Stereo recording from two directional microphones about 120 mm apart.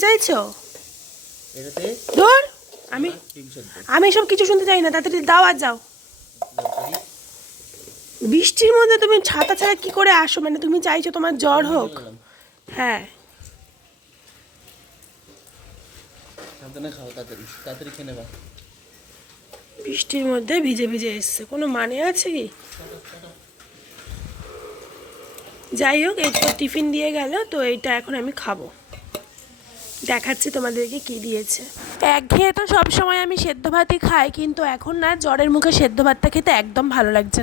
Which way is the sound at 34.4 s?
90° left.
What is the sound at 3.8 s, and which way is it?
Speech, 25° right (ahead or behind).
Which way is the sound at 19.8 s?
15° right (ahead or behind).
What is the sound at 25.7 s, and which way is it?
Speech, 5° right (ahead or behind).